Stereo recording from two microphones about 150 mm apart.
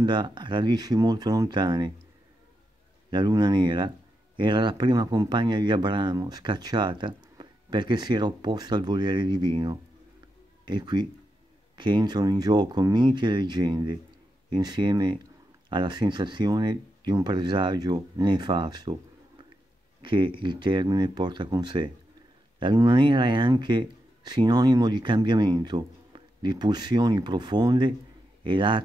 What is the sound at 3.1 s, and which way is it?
Speech, 30° right (ahead or behind).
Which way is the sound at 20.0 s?
35° right (ahead or behind).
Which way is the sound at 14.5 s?
30° right (ahead or behind).